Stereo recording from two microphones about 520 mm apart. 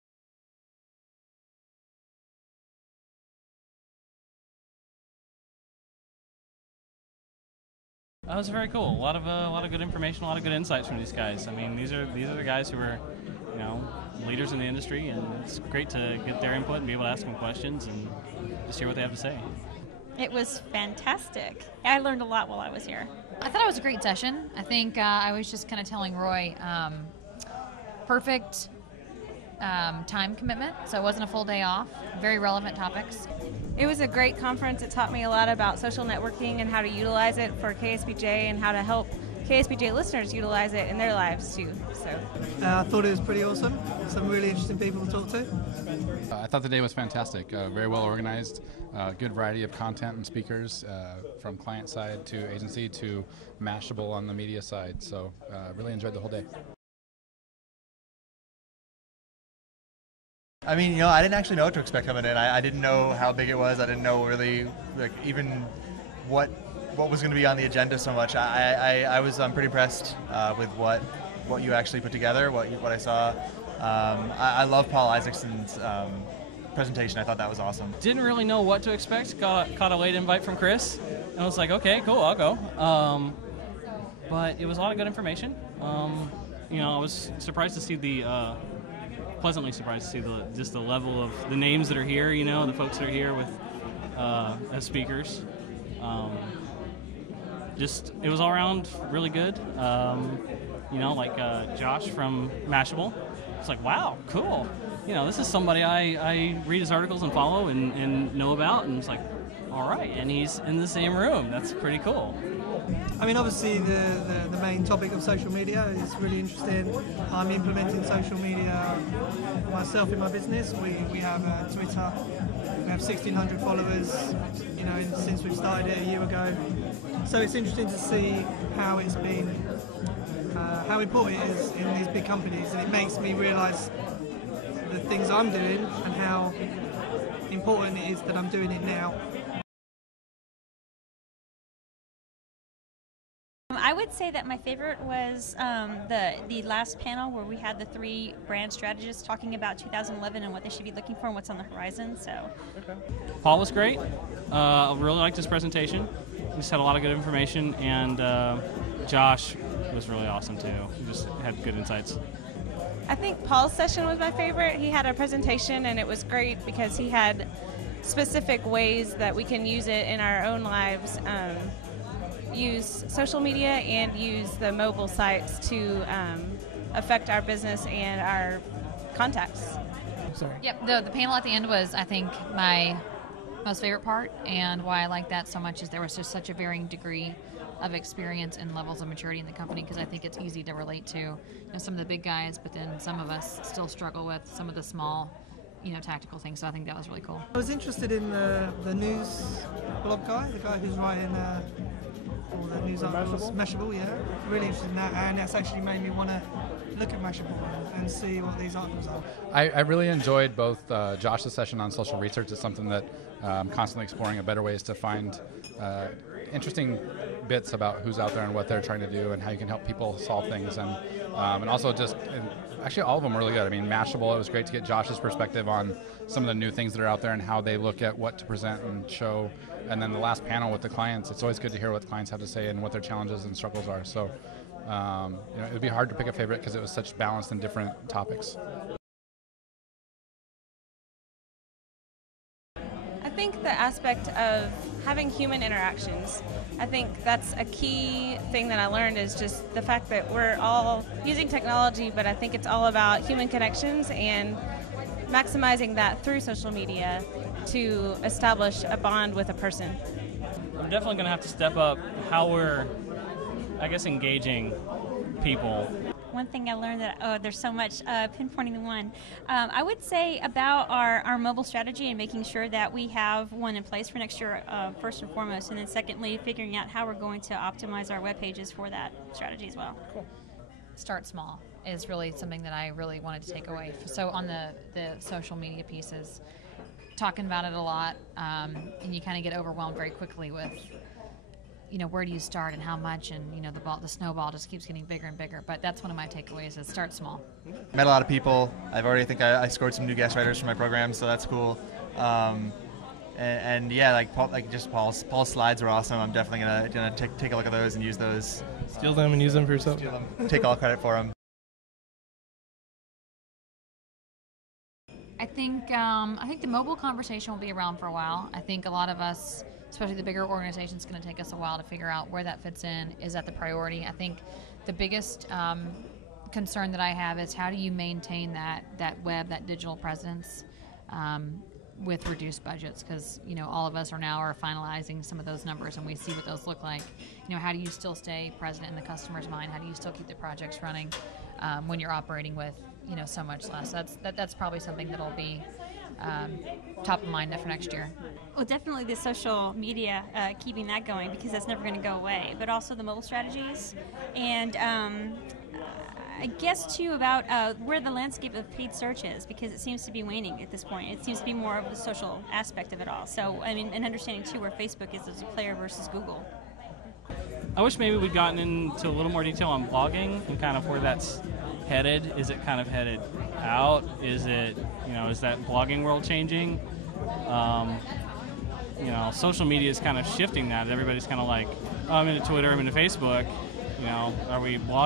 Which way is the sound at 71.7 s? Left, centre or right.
Right.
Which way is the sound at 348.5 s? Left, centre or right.
Right.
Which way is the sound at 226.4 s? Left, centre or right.
Right.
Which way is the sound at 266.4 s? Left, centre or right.
Right.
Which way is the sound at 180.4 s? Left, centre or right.
Right.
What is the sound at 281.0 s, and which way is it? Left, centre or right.
A woman's voice, right.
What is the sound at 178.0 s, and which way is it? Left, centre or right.
A woman's voice, right.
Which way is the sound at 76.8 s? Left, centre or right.
Right.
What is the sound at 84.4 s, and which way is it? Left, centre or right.
Speech, right.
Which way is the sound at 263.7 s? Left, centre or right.
Right.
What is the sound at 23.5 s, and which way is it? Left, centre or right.
A woman's voice, right.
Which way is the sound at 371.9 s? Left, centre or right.
Right.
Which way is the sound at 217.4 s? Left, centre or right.
Right.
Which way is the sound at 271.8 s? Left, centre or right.
Right.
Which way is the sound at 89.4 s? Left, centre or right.
Right.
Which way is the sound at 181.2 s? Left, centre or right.
Right.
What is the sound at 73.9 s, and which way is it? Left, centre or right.
A man's voice, right.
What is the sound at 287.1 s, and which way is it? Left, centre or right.
Speech, right.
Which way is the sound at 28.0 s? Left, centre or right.
Right.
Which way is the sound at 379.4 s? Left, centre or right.
Right.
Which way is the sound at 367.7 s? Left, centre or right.
Right.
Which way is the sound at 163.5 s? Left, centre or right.
Right.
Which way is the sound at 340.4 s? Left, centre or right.
Right.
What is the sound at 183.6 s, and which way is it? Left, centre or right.
A woman's voice, right.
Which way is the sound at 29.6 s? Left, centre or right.
Right.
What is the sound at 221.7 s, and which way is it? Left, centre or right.
Speech, right.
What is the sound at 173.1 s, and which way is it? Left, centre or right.
A woman's voice, right.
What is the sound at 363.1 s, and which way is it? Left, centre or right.
Speech, right.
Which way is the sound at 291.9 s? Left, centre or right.
Right.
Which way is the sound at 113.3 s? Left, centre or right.
Right.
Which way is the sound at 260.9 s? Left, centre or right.
Right.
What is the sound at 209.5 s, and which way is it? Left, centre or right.
A man's voice, right.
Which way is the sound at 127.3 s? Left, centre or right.
Right.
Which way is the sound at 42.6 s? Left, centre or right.
Right.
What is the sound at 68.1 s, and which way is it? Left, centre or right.
A man's voice, right.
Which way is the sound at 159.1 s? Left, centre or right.
Right.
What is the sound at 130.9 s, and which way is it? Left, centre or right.
A man's voice, right.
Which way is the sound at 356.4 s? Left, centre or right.
Right.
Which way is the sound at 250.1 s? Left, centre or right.
Right.